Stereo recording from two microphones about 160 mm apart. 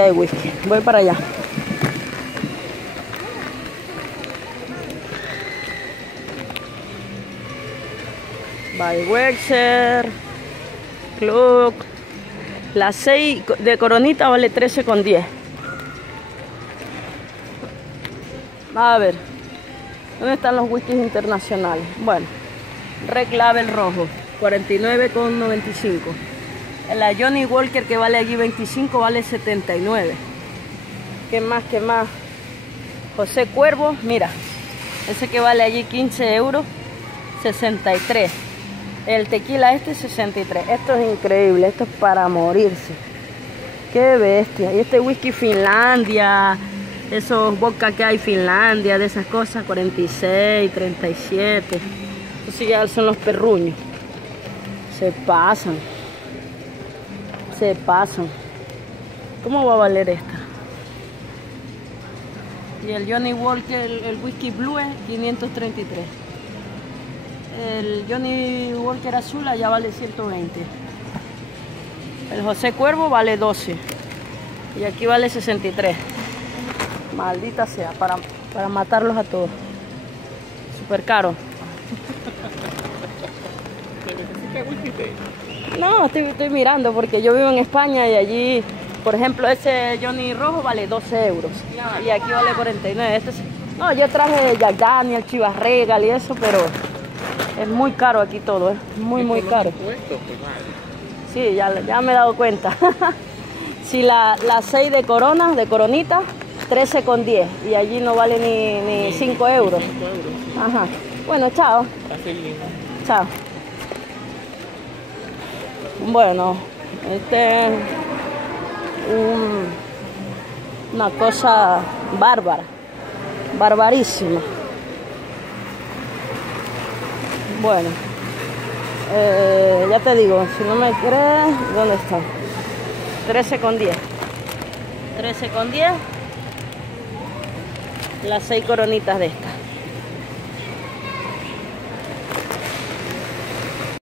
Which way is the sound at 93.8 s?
20° right (ahead or behind).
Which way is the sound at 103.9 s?
30° right (ahead or behind).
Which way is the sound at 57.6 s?
20° right (ahead or behind).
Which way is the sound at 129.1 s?
30° right (ahead or behind).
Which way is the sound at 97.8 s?
5° left (ahead or behind).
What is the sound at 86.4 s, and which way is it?
Speech, 25° right (ahead or behind).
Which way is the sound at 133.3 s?
55° right (ahead or behind).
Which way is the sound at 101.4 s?
40° right (ahead or behind).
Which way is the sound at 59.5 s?
35° right (ahead or behind).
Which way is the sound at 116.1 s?
35° right (ahead or behind).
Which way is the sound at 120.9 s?
30° right (ahead or behind).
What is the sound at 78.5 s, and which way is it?
Speech, 20° right (ahead or behind).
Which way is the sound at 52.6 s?
40° right (ahead or behind).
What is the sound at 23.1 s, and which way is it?
Speech, 5° left (ahead or behind).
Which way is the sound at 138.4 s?
20° right (ahead or behind).